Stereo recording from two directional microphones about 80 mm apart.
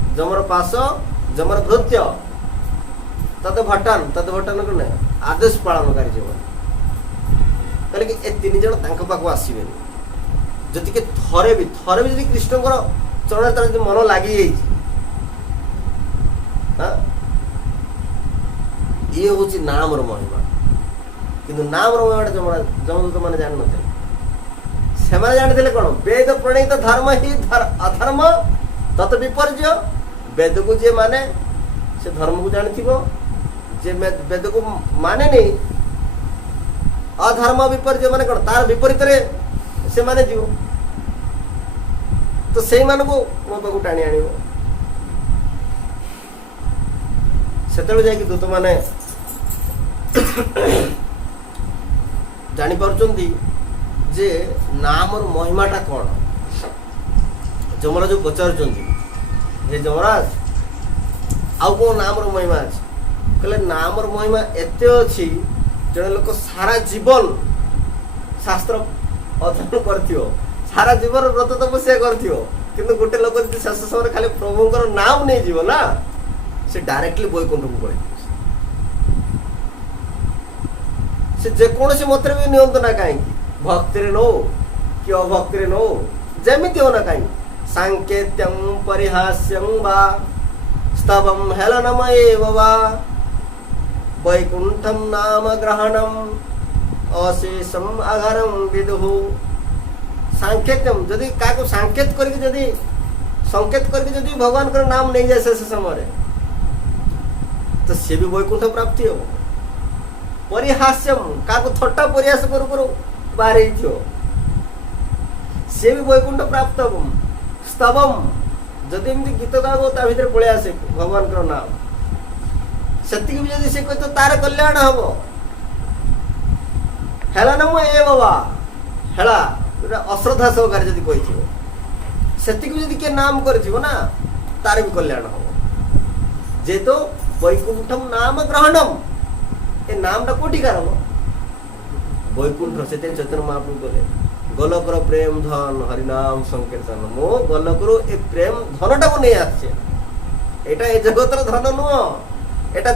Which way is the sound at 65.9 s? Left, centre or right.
Centre.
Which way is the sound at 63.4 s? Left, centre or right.
Centre.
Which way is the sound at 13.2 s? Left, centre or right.
Centre.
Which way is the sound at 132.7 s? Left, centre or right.
Centre.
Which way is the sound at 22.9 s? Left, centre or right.
Centre.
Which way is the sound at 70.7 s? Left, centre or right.
Centre.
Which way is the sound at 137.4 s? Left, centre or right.
Centre.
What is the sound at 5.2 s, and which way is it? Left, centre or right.
A man's voice, centre.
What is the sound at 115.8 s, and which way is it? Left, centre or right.
A man's voice, centre.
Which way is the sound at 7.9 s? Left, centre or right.
Centre.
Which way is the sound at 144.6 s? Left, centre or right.
Centre.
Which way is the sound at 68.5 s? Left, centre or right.
Centre.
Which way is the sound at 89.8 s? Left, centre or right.
Left.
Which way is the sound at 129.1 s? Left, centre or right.
Centre.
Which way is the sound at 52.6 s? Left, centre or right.
Centre.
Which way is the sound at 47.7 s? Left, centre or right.
Centre.